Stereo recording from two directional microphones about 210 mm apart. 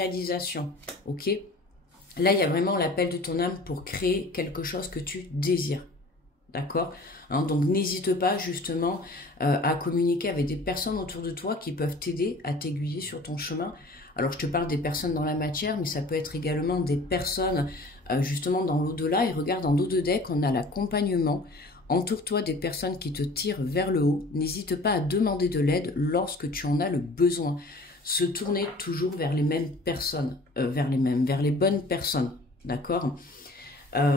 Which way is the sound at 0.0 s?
45° left (ahead or behind).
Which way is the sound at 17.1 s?
45° left (ahead or behind).